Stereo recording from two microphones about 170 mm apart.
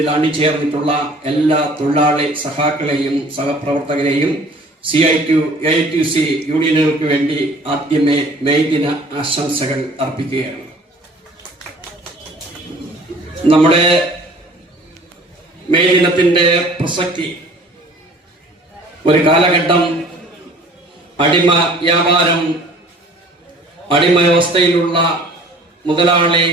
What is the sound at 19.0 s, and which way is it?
A man's voice, 30° right (ahead or behind).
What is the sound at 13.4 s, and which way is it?
A man's voice, 30° right (ahead or behind).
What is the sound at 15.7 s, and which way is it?
A man's voice, 30° right (ahead or behind).